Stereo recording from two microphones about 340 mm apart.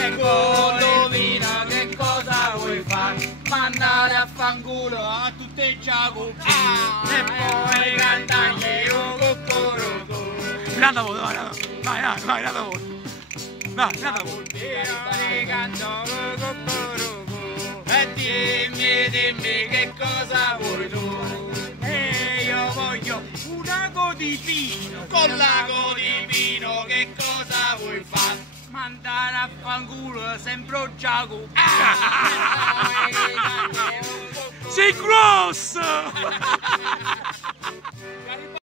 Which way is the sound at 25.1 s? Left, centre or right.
Left.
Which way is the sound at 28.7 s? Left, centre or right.
Centre.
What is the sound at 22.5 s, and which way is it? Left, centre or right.
Music, centre.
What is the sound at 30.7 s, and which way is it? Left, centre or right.
Speech, centre.